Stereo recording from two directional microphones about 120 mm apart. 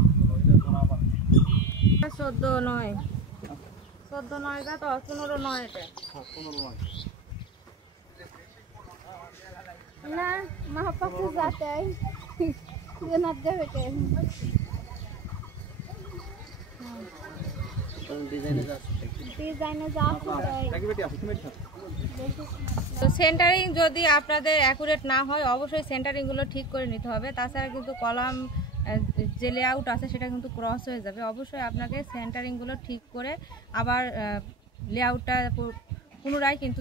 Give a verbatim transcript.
চোদ্দ নয় চোদ্দ নয় যা তো পনেরো নয় এটা পনেরো নয় না মা পাশে যাতে ये ना देवे के तो डिजाइन जा डिजाइन जा তো সেন্টারিং যদি আপনাদের অ্যাকুরেট না হয় অবশ্যই সেন্টারিং গুলো ঠিক করে নিতে হবে তাছাড়া কিন্তু কলাম যে লেআউট আছে সেটা কিন্তু ক্রস হয়ে যাবে অবশ্যই আপনাকে সেন্টারিং গুলো ঠিক করে আবার লেআউটটা পুনরায় কিন্তু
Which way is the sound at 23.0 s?
40° left (ahead or behind).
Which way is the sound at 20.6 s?
25° left (ahead or behind).